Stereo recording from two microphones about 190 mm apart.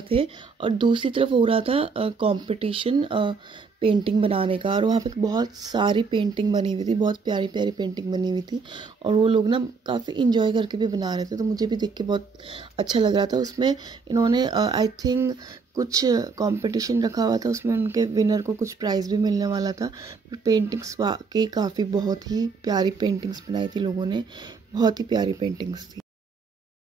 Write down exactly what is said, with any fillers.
थे और दूसरी तरफ हो रहा था कंपटीशन पेंटिंग बनाने का, और वहाँ पे बहुत सारी पेंटिंग बनी हुई थी, बहुत प्यारी प्यारी पेंटिंग बनी हुई थी और वो लोग ना काफ़ी इंजॉय करके भी बना रहे थे, तो मुझे भी देख के बहुत अच्छा लग रहा था। उसमें इन्होंने आई थिंक कुछ कंपटीशन रखा हुआ था, उसमें उनके विनर को कुछ प्राइज़ भी मिलने वाला था। पेंटिंग्स के काफ़ी बहुत ही प्यारी पेंटिंग्स बनाई थी लोगों ने, बहुत ही प्यारी पेंटिंग्स थी।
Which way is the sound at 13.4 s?
20° right (ahead or behind).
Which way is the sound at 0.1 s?
30° right (ahead or behind).